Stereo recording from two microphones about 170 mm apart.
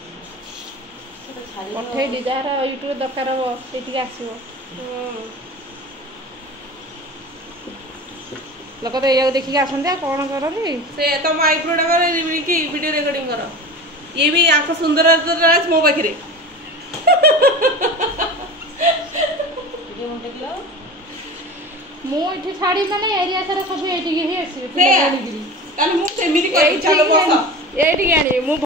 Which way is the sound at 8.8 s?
25° right (ahead or behind).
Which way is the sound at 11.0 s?
60° right (ahead or behind).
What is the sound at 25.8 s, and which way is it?
A woman's voice, 50° right (ahead or behind).